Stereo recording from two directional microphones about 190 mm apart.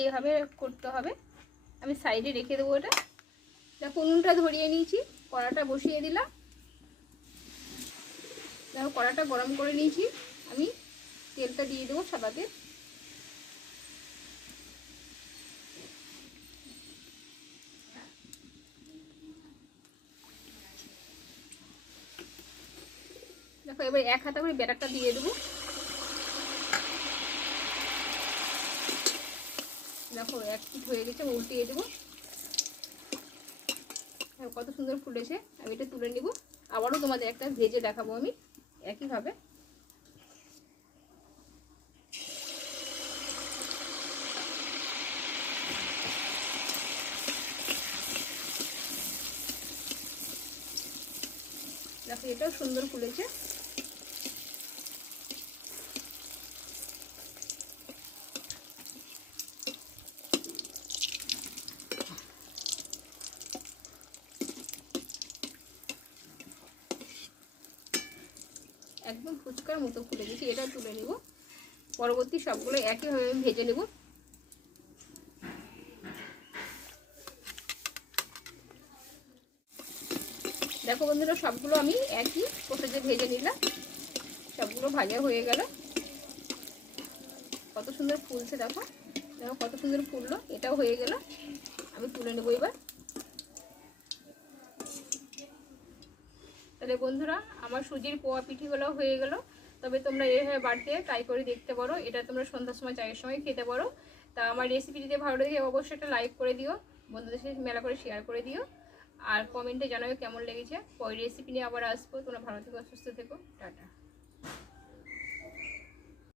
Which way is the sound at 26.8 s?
10° right (ahead or behind).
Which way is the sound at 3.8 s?
20° left (ahead or behind).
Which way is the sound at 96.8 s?
5° right (ahead or behind).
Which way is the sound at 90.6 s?
15° left (ahead or behind).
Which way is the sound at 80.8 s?
15° left (ahead or behind).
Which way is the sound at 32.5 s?
10° right (ahead or behind).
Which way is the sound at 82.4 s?
5° right (ahead or behind).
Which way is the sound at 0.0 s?
5° right (ahead or behind).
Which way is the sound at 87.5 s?
10° right (ahead or behind).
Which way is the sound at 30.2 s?
20° left (ahead or behind).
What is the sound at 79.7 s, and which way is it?
Stir, 10° right (ahead or behind).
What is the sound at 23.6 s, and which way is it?
Speech, 15° left (ahead or behind).